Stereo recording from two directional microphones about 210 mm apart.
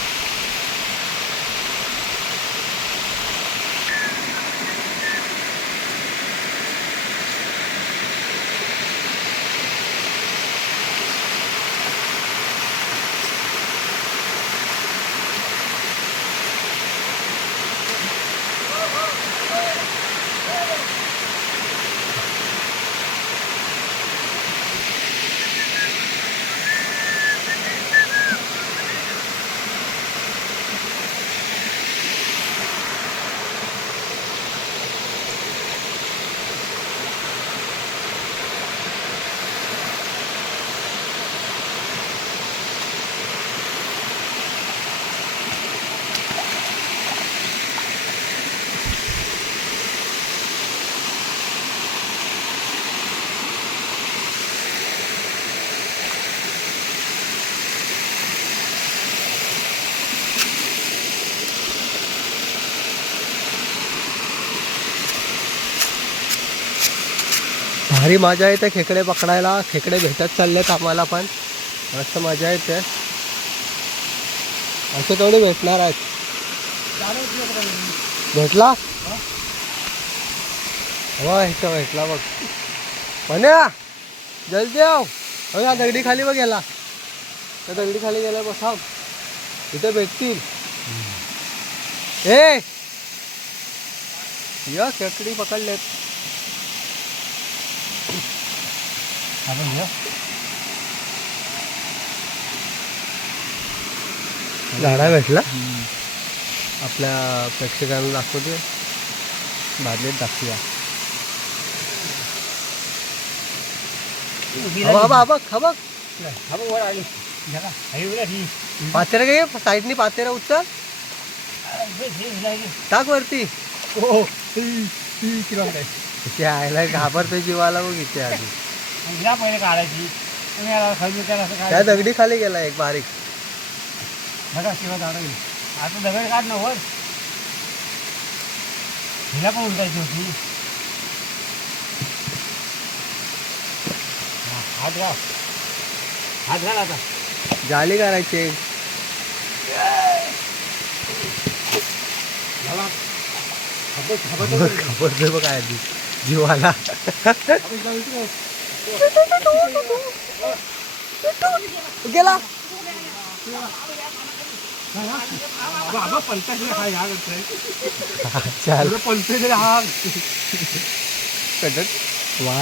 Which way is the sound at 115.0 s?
5° left (ahead or behind).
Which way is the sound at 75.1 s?
25° right (ahead or behind).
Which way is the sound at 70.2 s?
30° right (ahead or behind).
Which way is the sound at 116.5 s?
25° left (ahead or behind).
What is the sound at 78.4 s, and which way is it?
Speech, 15° right (ahead or behind).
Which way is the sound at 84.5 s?
10° left (ahead or behind).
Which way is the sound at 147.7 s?
10° right (ahead or behind).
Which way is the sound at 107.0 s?
20° left (ahead or behind).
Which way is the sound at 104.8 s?
5° right (ahead or behind).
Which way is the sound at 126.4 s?
5° right (ahead or behind).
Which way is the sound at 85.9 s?
Centre (ahead or behind).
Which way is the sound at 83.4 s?
10° right (ahead or behind).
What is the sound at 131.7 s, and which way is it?
Speech, 15° right (ahead or behind).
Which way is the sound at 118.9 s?
5° left (ahead or behind).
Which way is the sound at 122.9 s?
5° left (ahead or behind).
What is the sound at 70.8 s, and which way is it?
Speech, 15° right (ahead or behind).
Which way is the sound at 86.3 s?
20° right (ahead or behind).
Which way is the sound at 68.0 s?
5° right (ahead or behind).